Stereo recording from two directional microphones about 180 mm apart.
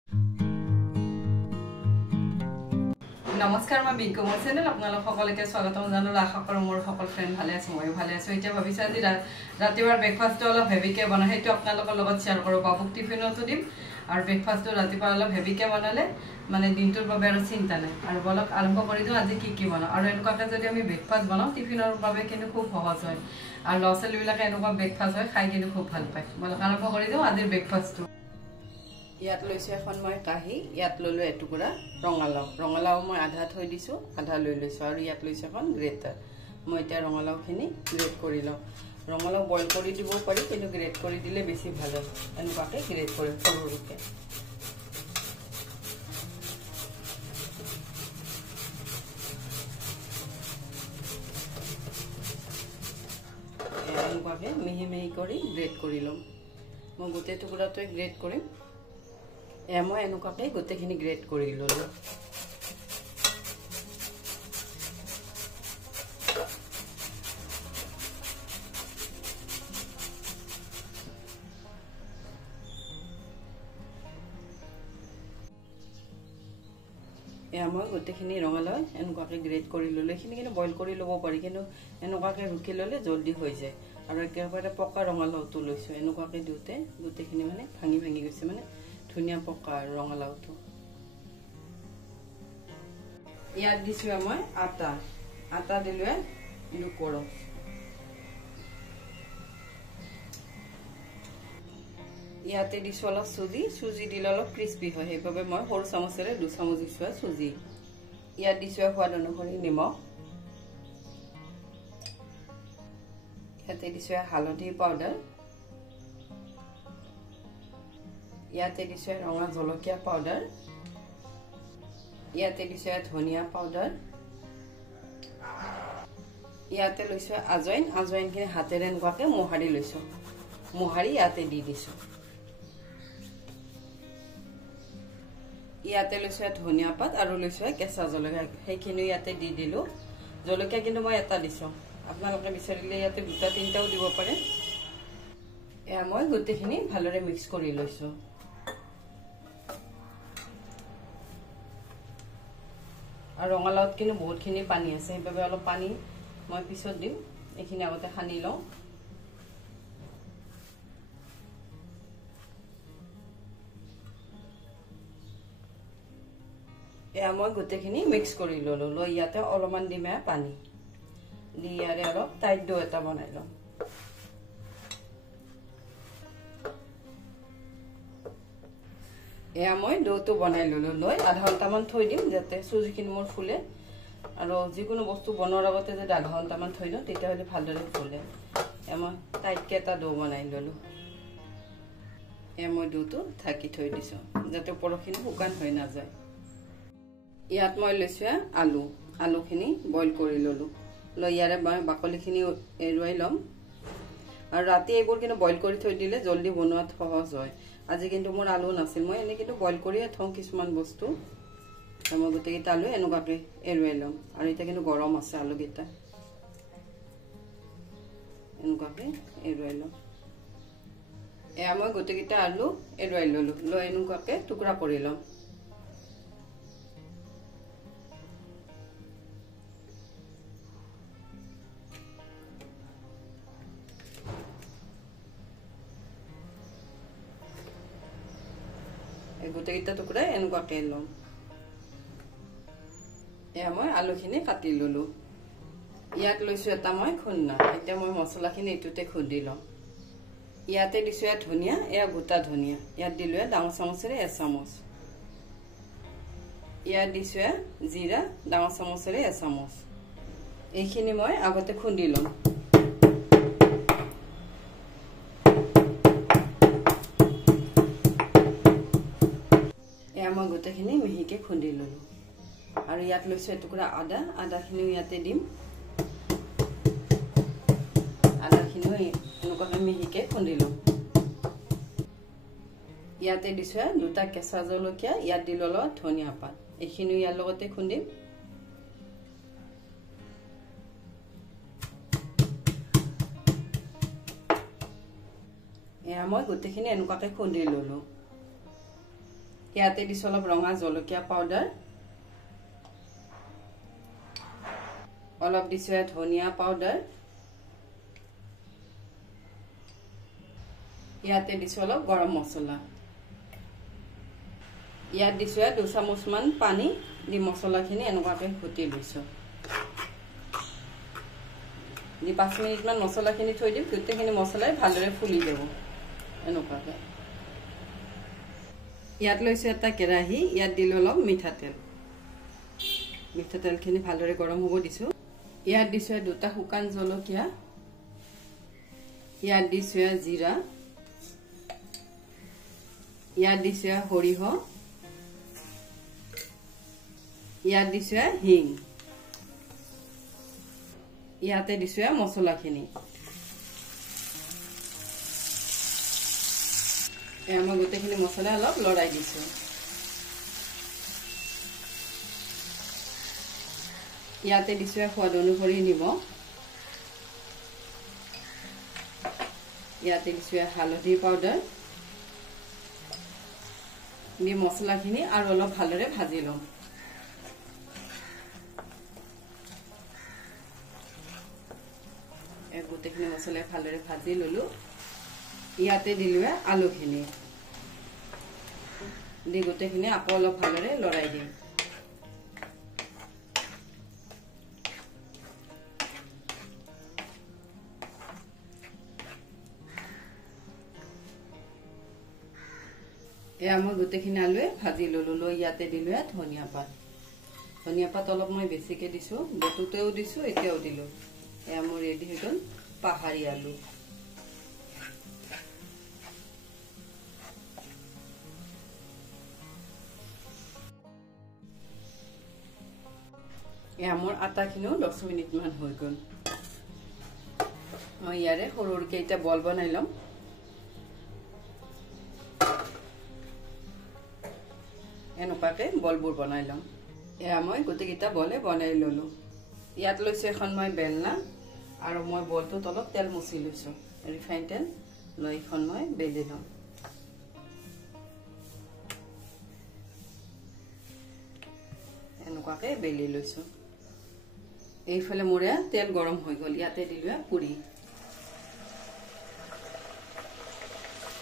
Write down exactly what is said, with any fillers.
নমস্কাৰ মই বিংকু মোৰ চেনেল আপোনালোক সকলোকে স্বাগতম জনালো আশা কৰো মোৰ সকল ফ্ৰেন্ড ভালে আছে মই ভালে আছো এতিয়া ভাবিছা আজি ৰাতিপুৱাৰ ব্ৰেকফাস্টটো অলপ হেভিকে বনাই হেতু আপোনালোকৰ লগত শেয়াৰ কৰো বাবুক টিফিনতো দিম আৰু ব্ৰেকফাস্টটো ৰাতিপুৱা অলপ হেভিকে বনালে মানে দিনটোৰ বাবে আৰু চিন্তা নাই আৰু বলক আৰম্ভ কৰি দিও আজি কি কি বনাও আৰু এনেকুৱাকে যদি আমি ব্ৰেকফাস্ট বনাও টিফিনৰ বাবে কিন্তু খুব সহজ হয় আৰু লছল বিলাকে এনেকুৱা ব্ৰেকফাস্ট হয় খাই কিন্তু খুব ভাল পায় বলক আৰম্ভ কৰি দিও আজি ব্ৰেকফাস্টটো ইয়াত লৈছো এখন মই কাহি ইয়াত ললো এটুকুৰা ৰঙালাও ৰঙালাও মই আধা থৈ দিছো আধা লৈ লৈছো আৰু ইয়াত লৈছো এখন গ্ৰেটাৰ মই এটা ৰঙালাওখিনি গ্ৰেট কৰি লও ৰঙালাও বইল কৰি দিব পাৰি কিন্তু গ্ৰেট কৰি দিলে বেছি ভাল হয় এনেকুৱাকে গ্ৰেট কৰি সৰুকে এনেকুৱাকে মিহি মিহি কৰি গ্ৰেট কৰি লম মই গোটেই টুকুৰাটোৱে গ্ৰেট কৰিম এমো এনেকুৱাকে গোটেইখিনি গ্ৰেট কৰি ললো এমো গোটেইখিনি ৰঙালাও এনেকুৱাকে গ্ৰেট কৰি ললো এখিনি কিন্তু বইল কৰি লব পাৰি কিন্তু এনেকুৱাকে ৰুকি ললে জলদি হৈ যায় আৰু একেবাৰে পকা ৰঙালাওটো লৈছো এনেকুৱাকে দিওতে গোটেইখিনি মানে ভাঙি ভাঙি গৈছে মানে ধুনিয়া পকা ৰঙালাওটো ইয়াত দিছো মই আটা আটা দিলে ইনু কৰম ইয়াতে দিছো অলপ সুজি সুজি দিলে অলপ ক্রিস্পি হয় সেইভাবে মই সৰু চামচেৰে দুই চামুচ দিছো সুজি ইয়াত দিছো সোৱাদ অনুসৰি নিমখ ইয়াতে দিছো হালধি পাউডাৰ ইয়াতে দিছো ৰঙা জলকীয়া পাউডাৰ ইয়াতে দিছো ধনিয়া পাউডাৰ ইয়াতে লৈছো আজওয়াইন আজওয়াইনখিনি হাতেৰে এনেকুৱাকে মোহাৰি লৈছো মোহাৰি ইয়াতে দি দিছো ইয়াতে লৈছো ধনিয়া পাত আৰু লৈছো কেঁচা জলকীয়া সেইখিনি ইয়াতে দি দিলো জলকীয়া কিন্তু মই এটা দিছো আপোনালোকে বিচাৰিলে ইয়াতে দুটা তিনটাও দিব পাৰে এয়া মই গোটেইখিনি ভালৰে মিক্স কৰি লৈছো আৰু ৰঙালাওত কিন্তু বহুতখিনি পানী আছে সেইভাবে অলপ পানী মই পিছত দিম এখিনি আগতে খানি লওঁ এয়া মই গোটেইখিনি মিক্স কৰি ললো লৈ ইয়াতে অলপমান দিমে পানী দি ইয়াৰে অলপ টাইট ডো এটা বনাই লম এয়া মই ডোটো বনাই ললো লৈ আধা ঘণ্টামান থৈ দিম যাতে সুজিখিনি মোৰ ফুলে আৰু যিকোনো বস্তু বনোৱাৰ আগতে যদি আধা ঘণ্টামান থৈ দিওঁ তেতিয়াহ'লে ভালদৰে ফুলে এয়া মই টাইটকে এটা ডো বনাই ললো এয়া মই ডোটো ঢাকি থৈ দিছো যাতে ওপৰখিনি শুকান হৈ নাযায় ইয়াত মই লৈছো আলু আলুখিনি বইল কৰি ললো লৈ ইয়াৰে মই বাকলিখিনি এৰুৱাই লম আৰু ৰাতি এইবোৰ কিন্তু বইল কৰি থৈ দিলে জলদি বনোৱাত সহজ হয় আজি কিন্তু মোৰ আলু নাছিল মই এনে কিন্তু বইল কৰিয়ে থওঁ কিছুমান বস্তু মই গোটেইকেইটা আলু এনেকুৱাকে এৰুৱাই লম আৰু এটা কিন্তু গৰম আছে আলুকেইটা এনেকুৱাকে এৰুৱাই লম এয়া মই গোটেইকেইটা আলু এৰুৱাই ললো লৈ এনেকুৱাকে টুকুৰা কৰি লম এই গোটেইটা টুকুৰা এনেকুৱাকৈ ল'ম এয়া মই আলুখিনি কাটি ললো ইয়াত লৈছো এটা মই খুন্না এতিয়া মই মছলাখিনি এটুতে খুন্দি লম ইয়াতে দিছো এ ধনিয়া এয়া গোটা ধনিয়া ইয়াত দিলো এ ডাঙৰ চামুচেৰে এক চামুচ ইয়াত দিছো এ জিৰা ডাঙৰ চামুচেৰে এক চামুচ এইখিনি মই আগতে খুন্দি লম এয়া মই গোটেইখিনি মিহিকে খুন্দি ললো আৰু ইয়াত লৈছো এটুকুৰা আদা আদাখিনি ইয়াতে দিম আদাখিনি এনেকুৱাকৈ মিহিকে খুন্দি লম ইয়াতে দিছো দুটা কেঁচা জলকীয়া ইয়াত দিলো অলপ ধনিয়া পাত এইখিনি ইয়াৰ লগতে খুন্দিম এয়া মই গোটেইখিনি এনেকুৱাকৈ খুন্দি ললো ইয়াতে দিছো অলপ ৰঙা জলকীয়া পাউডাৰ অলপ দিছো ধনিয়া পাউডাৰ ইয়াতে দিছো অলপ গৰম মছলা ইয়াত দিছো দুই চামুচ মান পানী দি মছলাখিনি এনেকুৱাকৈ ঘুটি লৈছো দি পাঁচ মিনিট মান মছলাখিনি থৈ দিম গোটেইখিনি মছলাই ভালদৰে ফুলি যাব এনেকুৱাকৈ ইয়াত লৈছো এটা কেৰাহী ইয়াত দিলো অলপ মিঠাতেল মিঠাতেলখিনি ভালদৰে গৰম হ'ব দিছো ইয়াত দিছো দুটা শুকান জলকীয়া ইয়াত দিছো জিৰা ইয়াত দিছো সৰিহ ইয়াত দিছো হিং ইয়াতে দিছো মছলাখিনি এয়া মই গোটেইখিনি মছলা অলপ লৰাই দিছো ইয়াতে দিছো সোৱাদ অনুসৰি নিমখ ইয়াতে দিছো হালধি পাউডাৰ দি মছলাখিনি আৰু অলপ ভালদৰে ভাজি লম এই গোটেইখিনি মছলা ভালদৰে ভাজি ললো ইয়াতে দিলো আলুখিনি দি গোটেইখিনি আকৌ অলপ ভালদৰে লৰাই দিম এয়া মই গোটেইখিনি আলুৱে ভাজি ললো লৈ ইয়াতে দিলো ধনিয়া পাত ধনিয়া পাত অলপ মই বেছিকে দিছো বতুতেও দিছো এতিয়াও দিলো এয়া মোৰ ৰেডি হৈ গল পাহাৰী আলু এয়া মোৰ আটাখিনিও দহ মিনিট মান হৈ গল মই ইয়াৰে সৰু সৰুকে এতিয়া বল বনাই লম এনেকুৱাকে বলবোৰ বনাই লম এয়া মই গোটেইকেইটা বলে বনাই ললো ইয়াত লৈছো এখন মই বেলনা আৰু মই বলটোত অলপ তেল মুছি লৈছো ৰিফাইন তেল লৈ এখন মই বেলি লম এনেকুৱাকে বেলি লৈছো এইফালে মোৰে তেল গৰম হৈ গল ইয়াতে দিলো পুৰি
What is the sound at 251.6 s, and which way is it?
Speech, 55° right (ahead or behind).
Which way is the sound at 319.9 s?
15° left (ahead or behind).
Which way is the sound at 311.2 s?
45° right (ahead or behind).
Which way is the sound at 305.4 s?
40° right (ahead or behind).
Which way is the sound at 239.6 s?
45° right (ahead or behind).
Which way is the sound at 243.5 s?
50° right (ahead or behind).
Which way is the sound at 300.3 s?
40° right (ahead or behind).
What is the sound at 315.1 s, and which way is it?
A woman's voice, 40° right (ahead or behind).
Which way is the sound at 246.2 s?
50° right (ahead or behind).